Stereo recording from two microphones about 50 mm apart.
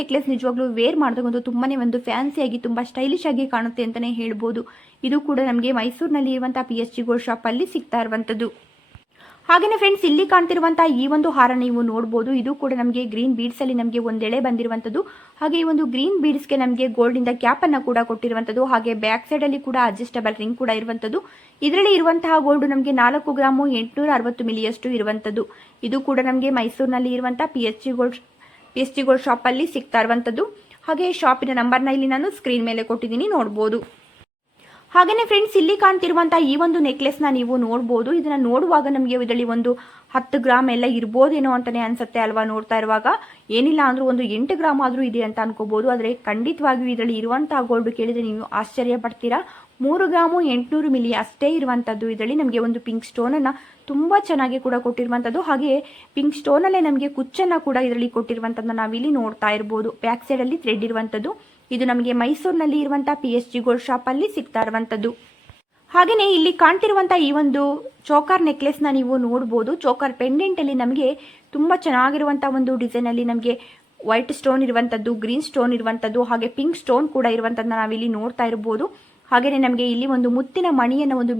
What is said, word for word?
Necklace ನಿಜವಾಗ್ಲೂ wear ಮಾಡಿದಾಗಂತೂ ತುಂಬಾ ಒಂದು ಫ್ಯಾನ್ಸಿಯಾಗಿ ತುಂಬ ಸ್ಟೈಲಿಶ್ ಆಗಿ ಕಾಣುತ್ತೆ ಅಂತಲೇ ಹೇಳ್ಬೋದು. ಇದು ಕೂಡ ನಮಗೆ ಮೈಸೂರಿನಲ್ಲಿ ಇರುವಂಥ ಪಿ ಎಸ್ ಜಿ ಗೋಲ್ಡ್ ಶಾಪಲ್ಲಿ ಸಿಗ್ತಾ ಇರುವಂಥದ್ದು. ಹಾಗೆಯೇ ಫ್ರೆಂಡ್ಸ್, ಇಲ್ಲಿ ಕಾಣ್ತಿರುವಂಥ ಈ ಒಂದು ಹಾರ ನೀವು ನೋಡ್ಬೋದು. ಇದು ಕೂಡ ನಮಗೆ ಗ್ರೀನ್ ಬೀಡ್ಸಲ್ಲಿ ನಮಗೆ ಒಂದೆಳೆ ಬಂದಿರುವಂಥದ್ದು. ಹಾಗೆ ಈ ಒಂದು ಗ್ರೀನ್ ಬೀಡ್ಸ್ಗೆ ನಮಗೆ ಗೋಲ್ಡಿಂದ ಕ್ಯಾಪನ್ನು ಕೂಡ ಕೊಟ್ಟಿರುವಂಥದ್ದು. ಹಾಗೆ ಬ್ಯಾಕ್ ಸೈಡಲ್ಲಿ ಕೂಡ ಅಡ್ಜಸ್ಟಬಲ್ ರಿಂಗ್ ಕೂಡ ಇರುವಂಥದ್ದು. ಇದರಲ್ಲಿ ಇರುವಂತಹ ಗೋಲ್ಡ್ ನಮಗೆ ನಾಲ್ಕು ಗ್ರಾಮು ಎಂಟುನೂರ ಅರವತ್ತು ಮಿಲಿಯಷ್ಟು ಇರುವಂಥದ್ದು. ಇದು ಕೂಡ ನಮಗೆ ಮೈಸೂರಿನಲ್ಲಿ ಇರುವಂಥ P S G gold P S G gold ಶಾಪಲ್ಲಿ ಸಿಗ್ತಾ ಇರುವಂಥದ್ದು. ಹಾಗೆ ಶಾಪಿನ ನಂಬರ್ನ ಇಲ್ಲಿ ನಾನು ಸ್ಕ್ರೀನ್ ಮೇಲೆ ಕೊಟ್ಟಿದ್ದೀನಿ, ನೋಡ್ಬೋದು. ಹಾಗೆಯೇ ಫ್ರೆಂಡ್ಸ್, ಇಲ್ಲಿ ಕಾಣ್ತಿರುವಂಥ ಈ ಒಂದು ನೆಕ್ಲೆಸ್ನ ನೀವು ನೋಡ್ಬೋದು. ಇದನ್ನ ನೋಡುವಾಗ ನಮಗೆ ಇದರಲ್ಲಿ ಒಂದು ಹತ್ತು ಗ್ರಾಮ್ ಎಲ್ಲ ಇರ್ಬೋದೇನೋ ಅಂತಾನೆ ಅನ್ಸುತ್ತೆ ಅಲ್ವಾ, ನೋಡ್ತಾ ಇರುವಾಗ. ಏನಿಲ್ಲ ಅಂದ್ರೂ ಒಂದು ಎಂಟು ಗ್ರಾಮ್ ಆದ್ರೂ ಇದೆ ಅಂತ ಅನ್ಕೋಬಹುದು. ಆದರೆ ಖಂಡಿತವಾಗಿಯೂ ಇದರಲ್ಲಿ ಇರುವಂತಹ ಗೋಲ್ಡ್ ಕೇಳಿದ್ರೆ ನೀವು ಆಶ್ಚರ್ಯ ಪಡ್ತೀರಾ. ಮೂರು ಗ್ರಾಮು ಎಂಟುನೂರು ಮಿಲಿ ಅಷ್ಟೇ ಇರುವಂಥದ್ದು. ಇದರಲ್ಲಿ ನಮಗೆ ಒಂದು ಪಿಂಕ್ ಸ್ಟೋನನ್ನು ತುಂಬ ಚೆನ್ನಾಗಿ ಕೂಡ ಕೊಟ್ಟಿರುವಂಥದ್ದು. ಹಾಗೆ ಪಿಂಕ್ ಸ್ಟೋನಲ್ಲೇ ನಮಗೆ ಕುಚ್ಚನ್ನು ಕೂಡ ಇದರಲ್ಲಿ ಕೊಟ್ಟಿರುವಂಥದ್ದು ನಾವಿಲ್ಲಿ ನೋಡ್ತಾ ಇರ್ಬೋದು. ಬ್ಯಾಕ್ ಸೈಡಲ್ಲಿ ಥ್ರೆಡ್ ಇರುವಂಥದ್ದು. ಇದು ನಮಗೆ ಮೈಸೂರಿನಲ್ಲಿ ಇರುವಂಥ ಪಿ ಎಸ್ ಜಿ ಗೋಲ್ಡ್ ಶಾಪಲ್ಲಿ ಸಿಗ್ತಾ ಇರುವಂಥದ್ದು. ಹಾಗೆಯೇ ಇಲ್ಲಿ ಕಾಣ್ತಿರುವಂಥ ಈ ಒಂದು ಚೋಕರ್ ನೆಕ್ಲೆಸ್ನ ನೀವು ನೋಡ್ಬೋದು. ಚೋಕರ್ ಪೆಂಡೆಂಟಲ್ಲಿ ನಮಗೆ ತುಂಬ ಚೆನ್ನಾಗಿರುವಂಥ ಒಂದು ಡಿಸೈನಲ್ಲಿ ನಮಗೆ ವೈಟ್ ಸ್ಟೋನ್ ಇರುವಂಥದ್ದು, ಗ್ರೀನ್ ಸ್ಟೋನ್ ಇರುವಂಥದ್ದು, ಹಾಗೆ ಪಿಂಕ್ ಸ್ಟೋನ್ ಕೂಡ ಇರುವಂಥದ್ದನ್ನ ನಾವಿಲ್ಲಿ ನೋಡ್ತಾ ಇರ್ಬೋದು. ಹಾಗೆಯೇ ನಮಗೆ ಇಲ್ಲಿ ಒಂದು ಮುತ್ತಿನ ಮಣಿಯನ್ನು ಒಂದು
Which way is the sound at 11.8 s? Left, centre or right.
Left.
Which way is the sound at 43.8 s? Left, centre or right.
Centre.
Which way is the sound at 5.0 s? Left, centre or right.
Left.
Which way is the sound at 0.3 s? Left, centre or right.
Centre.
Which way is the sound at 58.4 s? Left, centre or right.
Left.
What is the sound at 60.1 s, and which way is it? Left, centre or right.
A woman's voice, centre.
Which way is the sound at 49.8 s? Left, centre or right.
Left.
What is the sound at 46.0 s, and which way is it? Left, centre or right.
A woman's voice, left.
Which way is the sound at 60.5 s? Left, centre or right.
Centre.